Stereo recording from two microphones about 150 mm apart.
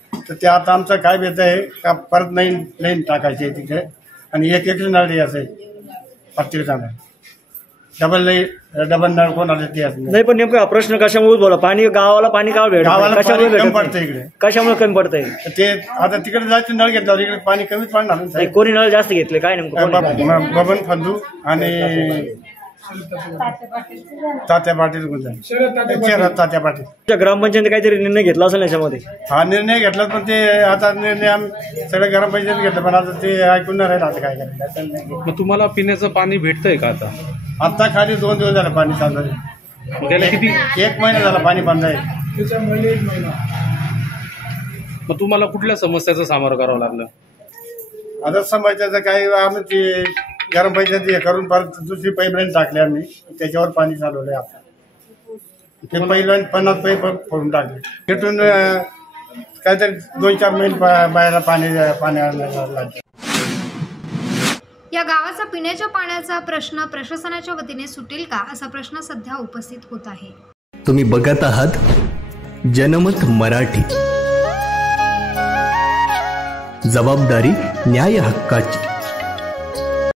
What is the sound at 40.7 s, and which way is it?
A man's voice, 10° left (ahead or behind).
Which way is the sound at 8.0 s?
10° left (ahead or behind).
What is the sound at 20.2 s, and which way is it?
A man's voice, 5° left (ahead or behind).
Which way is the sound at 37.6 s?
5° left (ahead or behind).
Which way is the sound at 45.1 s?
90° left.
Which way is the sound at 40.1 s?
80° left.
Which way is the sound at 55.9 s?
10° left (ahead or behind).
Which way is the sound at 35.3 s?
90° left.